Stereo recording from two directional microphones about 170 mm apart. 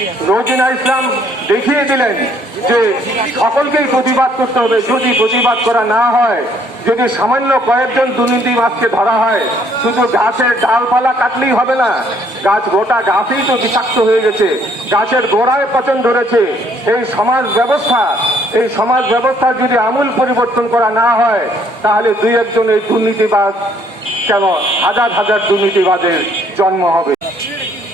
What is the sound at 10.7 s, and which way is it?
A man's voice, 10° right (ahead or behind).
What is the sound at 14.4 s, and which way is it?
A man's voice, 15° right (ahead or behind).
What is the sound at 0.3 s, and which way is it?
A man's voice, 10° right (ahead or behind).